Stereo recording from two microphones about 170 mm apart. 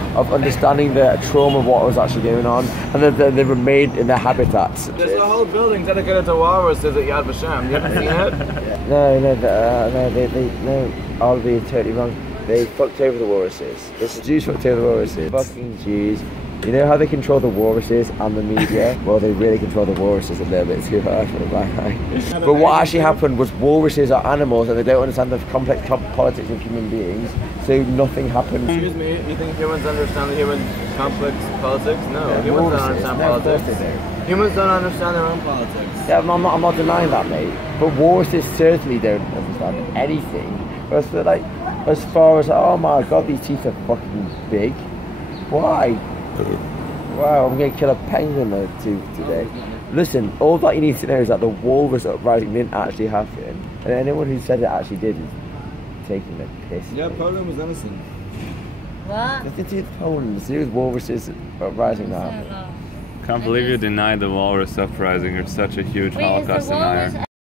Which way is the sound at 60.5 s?
Centre (ahead or behind).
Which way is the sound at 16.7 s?
5° left (ahead or behind).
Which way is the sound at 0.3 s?
5° left (ahead or behind).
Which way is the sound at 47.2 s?
5° left (ahead or behind).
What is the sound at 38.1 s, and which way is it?
Speech, 10° left (ahead or behind).